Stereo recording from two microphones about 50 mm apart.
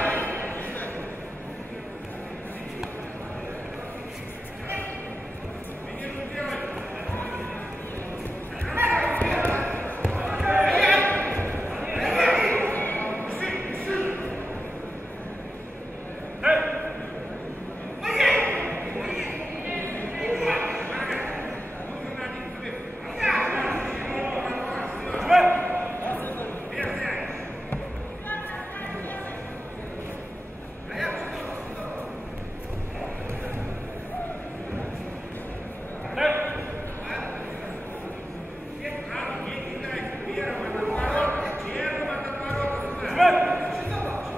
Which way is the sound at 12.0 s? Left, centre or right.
Centre.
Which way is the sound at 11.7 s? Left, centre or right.
Right.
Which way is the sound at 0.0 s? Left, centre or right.
Left.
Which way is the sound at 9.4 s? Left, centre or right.
Left.